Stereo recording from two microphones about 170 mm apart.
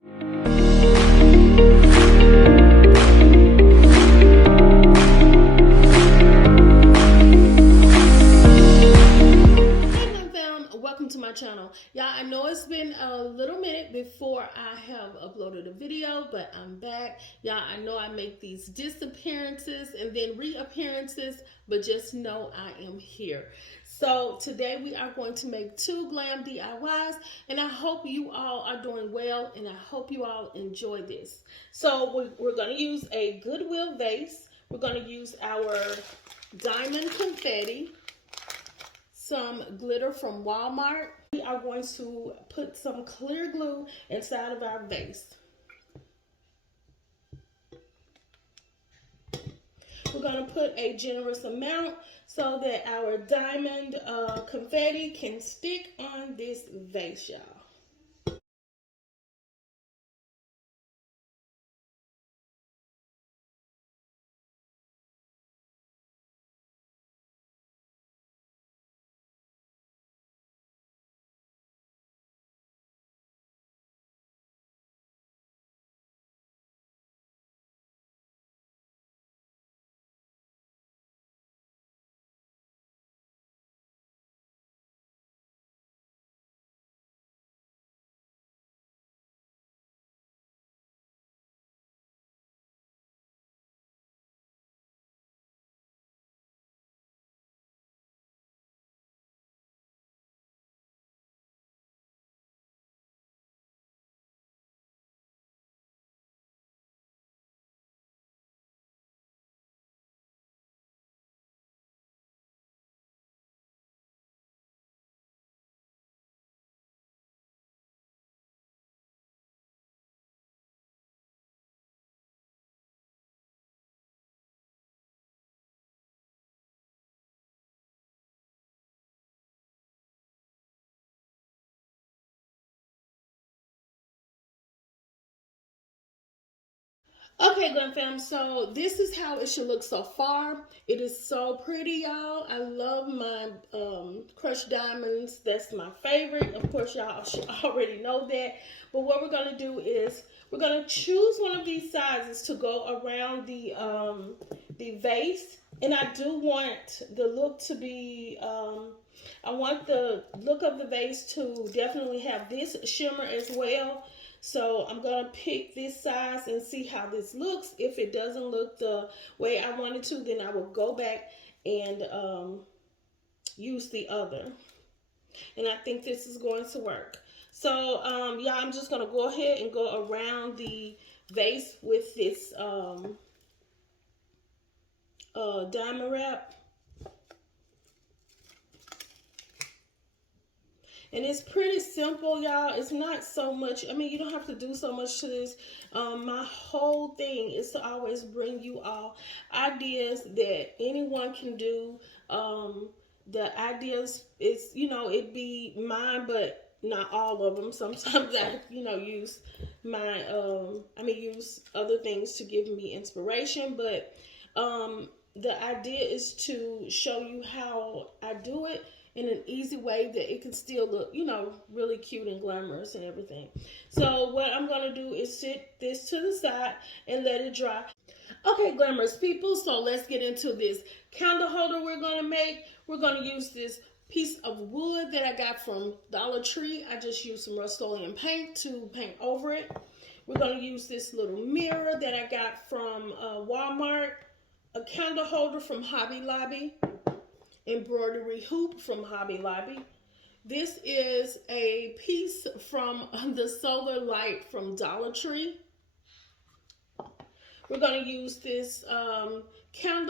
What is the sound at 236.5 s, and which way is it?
A woman's voice, 40° left (ahead or behind).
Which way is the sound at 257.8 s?
40° left (ahead or behind).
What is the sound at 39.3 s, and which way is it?
Speech, 45° left (ahead or behind).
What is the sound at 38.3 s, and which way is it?
Crumpling, 5° left (ahead or behind).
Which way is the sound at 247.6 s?
45° left (ahead or behind).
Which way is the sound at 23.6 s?
45° left (ahead or behind).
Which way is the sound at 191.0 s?
40° left (ahead or behind).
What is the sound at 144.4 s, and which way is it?
A woman's voice, 45° left (ahead or behind).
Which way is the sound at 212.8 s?
40° left (ahead or behind).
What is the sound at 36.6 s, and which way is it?
Speech, 45° left (ahead or behind).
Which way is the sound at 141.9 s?
40° left (ahead or behind).